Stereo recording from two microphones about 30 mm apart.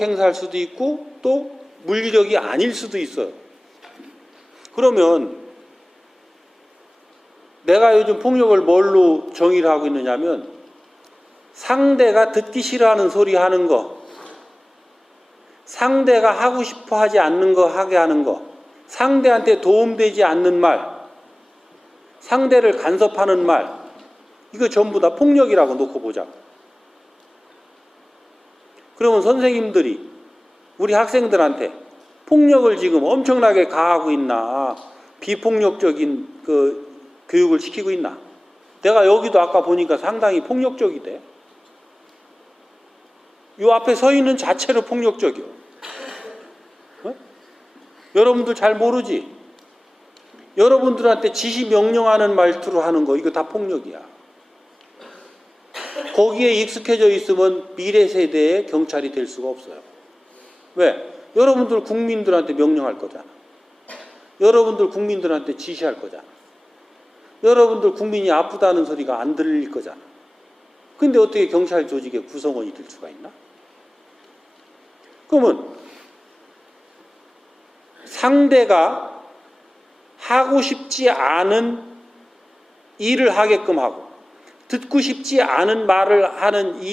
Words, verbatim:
행사할 수도 있고 또 물리력이 아닐 수도 있어요. 그러면 내가 요즘 폭력을 뭘로 정의를 하고 있느냐면 상대가 듣기 싫어하는 소리 하는 거, 상대가 하고 싶어 하지 않는 거 하게 하는 거, 상대한테 도움되지 않는 말, 상대를 간섭하는 말, 이거 전부 다 폭력이라고 놓고 보자. 그러면 선생님들이 우리 학생들한테 폭력을 지금 엄청나게 가하고 있나, 비폭력적인 그 교육을 시키고 있나? 내가 여기도 아까 보니까 상당히 폭력적이대. 요 앞에 서 있는 자체로 폭력적이요. 어? 여러분들 잘 모르지? 여러분들한테 지시 명령하는 말투로 하는 거, 이거 다 폭력이야. 거기에 익숙해져 있으면 미래 세대의 경찰이 될 수가 없어요. 왜? 여러분들 국민들한테 명령할 거잖아. 여러분들 국민들한테 지시할 거잖아. 여러분들 국민이 아프다는 소리가 안 들릴 거잖아. 근데 어떻게 경찰 조직의 구성원이 될 수가 있나? 그러면 상대가 하고 싶지 않은 일을 하게끔 하고 듣고 싶지 않은 말을 하는 이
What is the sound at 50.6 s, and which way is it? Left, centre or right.
A man's voice, centre.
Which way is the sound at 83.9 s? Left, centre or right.
Centre.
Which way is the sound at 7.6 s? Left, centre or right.
Centre.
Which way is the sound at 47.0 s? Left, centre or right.
Right.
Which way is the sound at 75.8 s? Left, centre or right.
Centre.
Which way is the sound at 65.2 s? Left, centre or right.
Centre.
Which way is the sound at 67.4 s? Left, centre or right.
Centre.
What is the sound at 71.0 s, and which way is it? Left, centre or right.
A man's voice, centre.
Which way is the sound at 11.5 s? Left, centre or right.
Centre.